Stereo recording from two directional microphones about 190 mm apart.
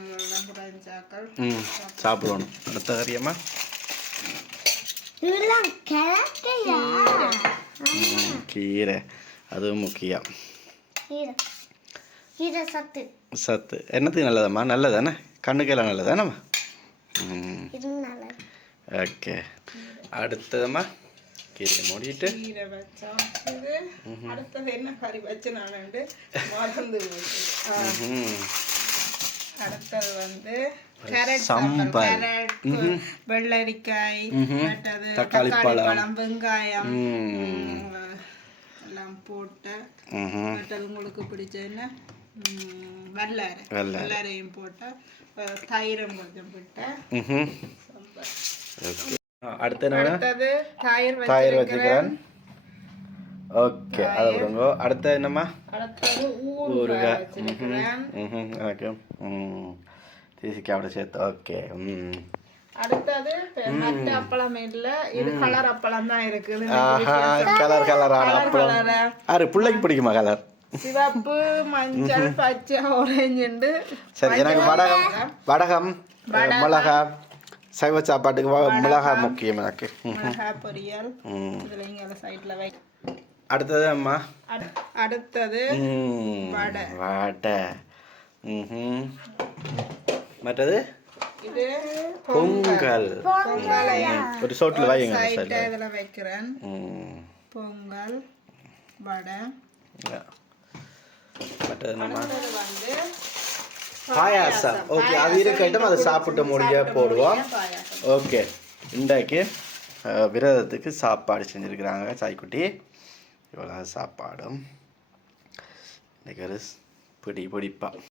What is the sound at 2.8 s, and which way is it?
A man's voice, 5° left (ahead or behind).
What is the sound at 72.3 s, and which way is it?
Speech, 40° right (ahead or behind).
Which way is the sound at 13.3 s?
5° left (ahead or behind).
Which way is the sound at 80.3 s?
40° right (ahead or behind).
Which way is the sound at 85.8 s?
5° left (ahead or behind).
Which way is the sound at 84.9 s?
60° right (ahead or behind).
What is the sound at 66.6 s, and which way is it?
Speech, 5° left (ahead or behind).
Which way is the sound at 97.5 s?
50° right (ahead or behind).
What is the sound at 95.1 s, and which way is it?
Speech, 60° right (ahead or behind).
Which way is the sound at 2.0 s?
10° left (ahead or behind).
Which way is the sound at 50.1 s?
65° right (ahead or behind).